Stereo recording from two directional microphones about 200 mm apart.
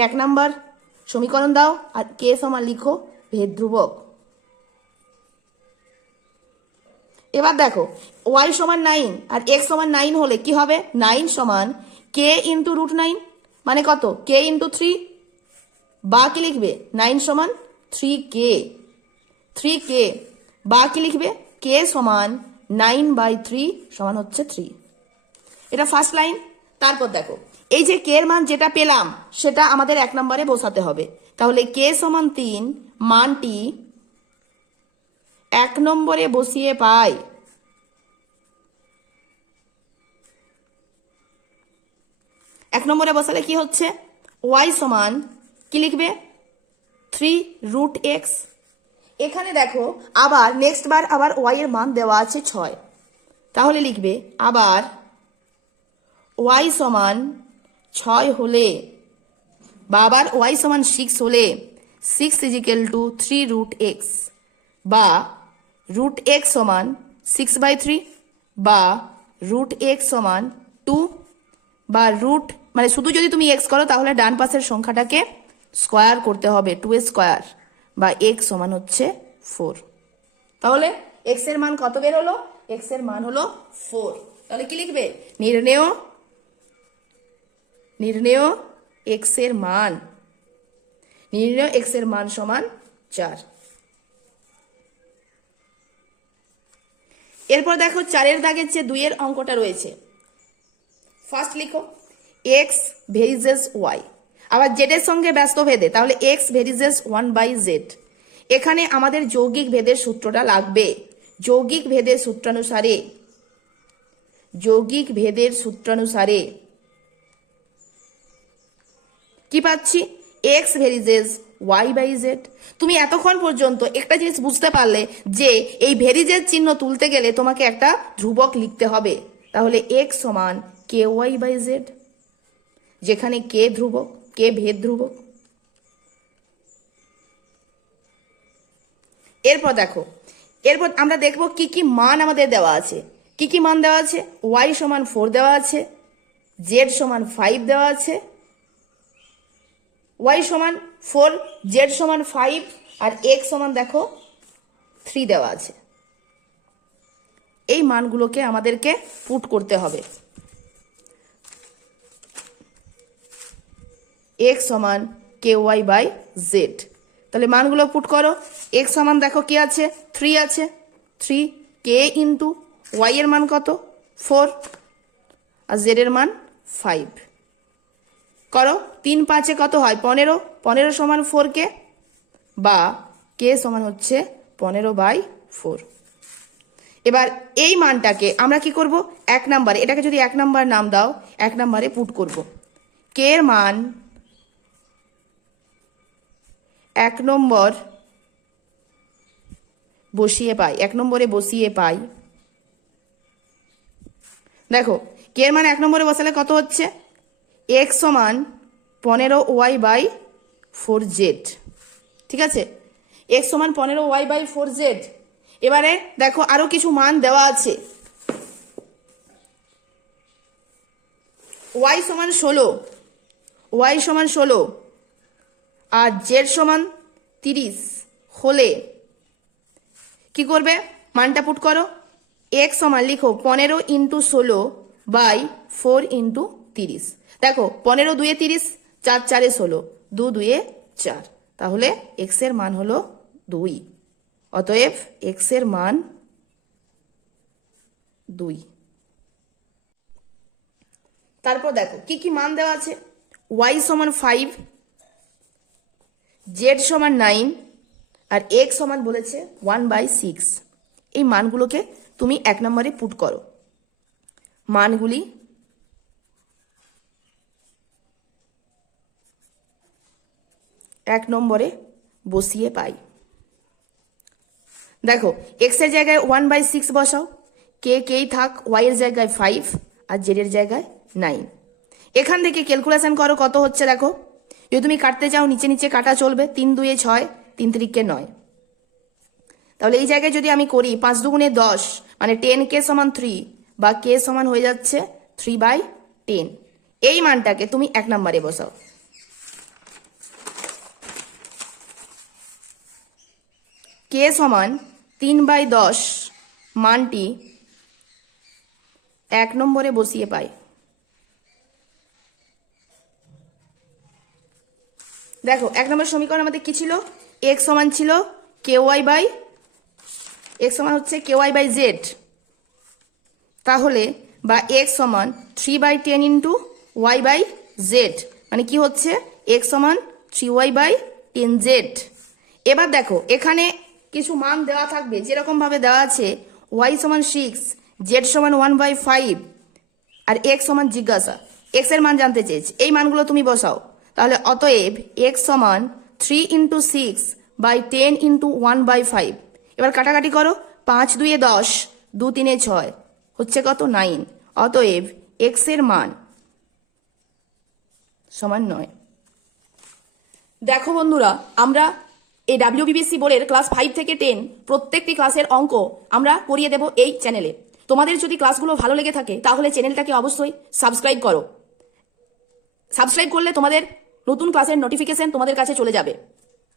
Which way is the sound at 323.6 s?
50° right (ahead or behind).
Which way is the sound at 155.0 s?
40° right (ahead or behind).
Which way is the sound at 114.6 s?
45° right (ahead or behind).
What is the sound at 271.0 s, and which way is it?
A woman's voice, 50° right (ahead or behind).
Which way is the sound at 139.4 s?
45° right (ahead or behind).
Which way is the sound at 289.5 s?
55° right (ahead or behind).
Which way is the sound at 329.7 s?
45° right (ahead or behind).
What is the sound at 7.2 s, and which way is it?
A woman's voice, 25° right (ahead or behind).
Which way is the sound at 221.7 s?
45° right (ahead or behind).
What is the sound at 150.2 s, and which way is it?
A woman's voice, 50° right (ahead or behind).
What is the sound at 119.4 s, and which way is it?
A woman's voice, 50° right (ahead or behind).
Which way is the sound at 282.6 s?
50° right (ahead or behind).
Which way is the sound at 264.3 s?
50° right (ahead or behind).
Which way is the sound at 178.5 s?
45° right (ahead or behind).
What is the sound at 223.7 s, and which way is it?
A woman's voice, 50° right (ahead or behind).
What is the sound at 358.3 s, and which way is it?
A woman's voice, 50° right (ahead or behind).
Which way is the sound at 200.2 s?
40° right (ahead or behind).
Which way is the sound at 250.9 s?
50° right (ahead or behind).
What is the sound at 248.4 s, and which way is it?
A woman's voice, 50° right (ahead or behind).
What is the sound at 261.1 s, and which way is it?
A woman's voice, 55° right (ahead or behind).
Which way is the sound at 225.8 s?
50° right (ahead or behind).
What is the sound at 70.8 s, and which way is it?
A woman's voice, 45° right (ahead or behind).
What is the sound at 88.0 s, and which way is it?
Speech, 50° right (ahead or behind).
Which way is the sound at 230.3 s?
45° right (ahead or behind).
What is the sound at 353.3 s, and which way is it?
A woman's voice, 50° right (ahead or behind).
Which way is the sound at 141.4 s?
45° right (ahead or behind).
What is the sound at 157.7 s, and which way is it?
A woman's voice, 50° right (ahead or behind).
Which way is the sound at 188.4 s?
45° right (ahead or behind).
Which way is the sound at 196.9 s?
45° right (ahead or behind).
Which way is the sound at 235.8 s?
45° right (ahead or behind).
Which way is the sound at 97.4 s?
35° right (ahead or behind).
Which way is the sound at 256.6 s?
55° right (ahead or behind).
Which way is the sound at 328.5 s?
50° right (ahead or behind).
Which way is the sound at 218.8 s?
5° right (ahead or behind).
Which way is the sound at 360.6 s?
30° right (ahead or behind).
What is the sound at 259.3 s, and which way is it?
A woman's voice, 50° right (ahead or behind).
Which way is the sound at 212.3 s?
40° right (ahead or behind).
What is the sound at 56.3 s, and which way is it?
A woman's voice, 30° right (ahead or behind).